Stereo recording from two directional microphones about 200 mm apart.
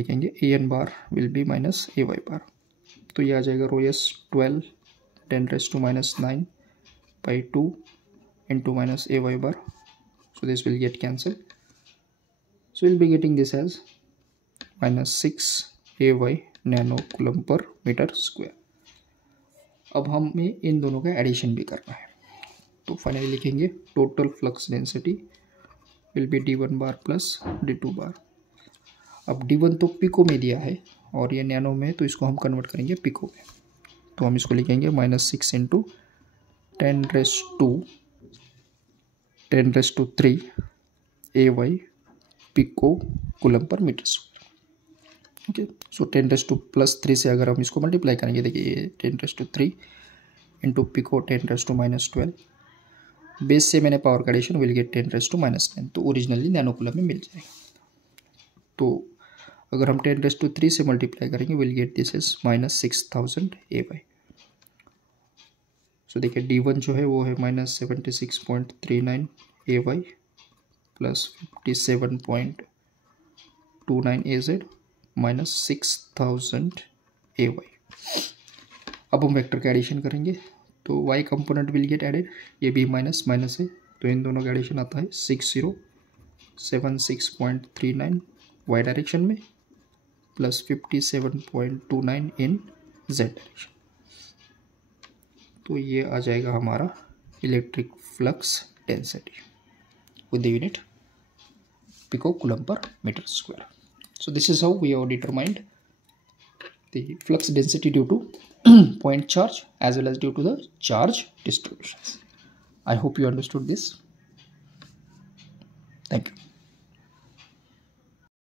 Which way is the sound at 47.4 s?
50° right (ahead or behind).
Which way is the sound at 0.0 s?
55° right (ahead or behind).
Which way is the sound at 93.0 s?
55° right (ahead or behind).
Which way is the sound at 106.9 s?
45° right (ahead or behind).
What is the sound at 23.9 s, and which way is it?
Speech, 55° right (ahead or behind).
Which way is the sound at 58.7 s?
55° right (ahead or behind).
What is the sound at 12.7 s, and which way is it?
Speech, 55° right (ahead or behind).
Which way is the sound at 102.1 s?
25° right (ahead or behind).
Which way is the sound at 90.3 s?
55° right (ahead or behind).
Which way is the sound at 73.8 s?
55° right (ahead or behind).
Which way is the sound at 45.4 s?
50° right (ahead or behind).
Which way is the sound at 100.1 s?
40° right (ahead or behind).